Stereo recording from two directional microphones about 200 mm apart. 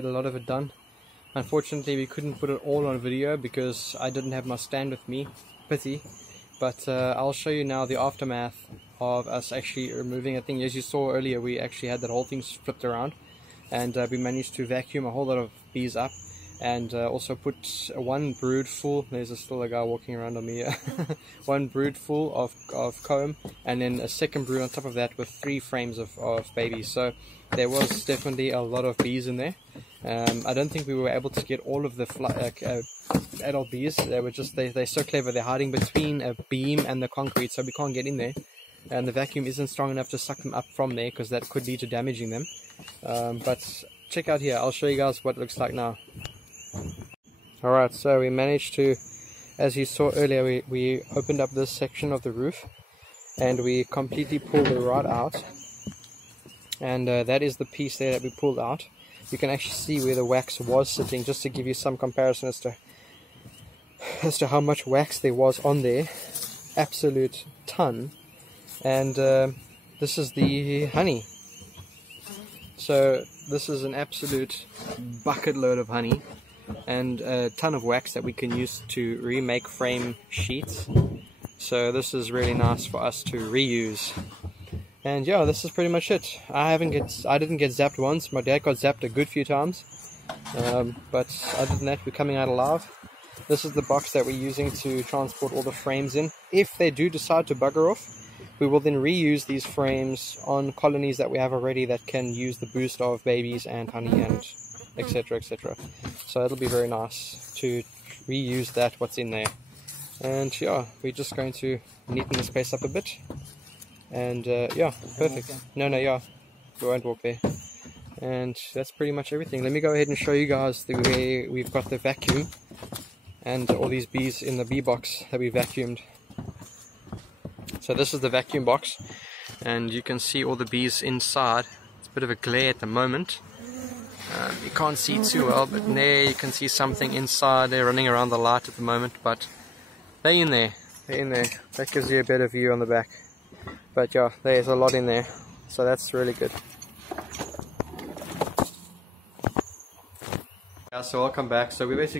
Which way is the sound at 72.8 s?
Centre (ahead or behind).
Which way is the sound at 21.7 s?
Centre (ahead or behind).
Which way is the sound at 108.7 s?
5° right (ahead or behind).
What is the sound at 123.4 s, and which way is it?
Speech, 5° right (ahead or behind).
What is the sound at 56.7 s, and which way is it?
Speech, centre (ahead or behind).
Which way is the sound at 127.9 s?
Centre (ahead or behind).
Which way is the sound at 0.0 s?
5° right (ahead or behind).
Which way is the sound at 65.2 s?
Centre (ahead or behind).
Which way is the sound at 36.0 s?
Centre (ahead or behind).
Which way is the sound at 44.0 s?
5° right (ahead or behind).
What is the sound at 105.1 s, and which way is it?
Speech, centre (ahead or behind).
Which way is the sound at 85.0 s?
5° right (ahead or behind).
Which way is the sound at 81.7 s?
5° right (ahead or behind).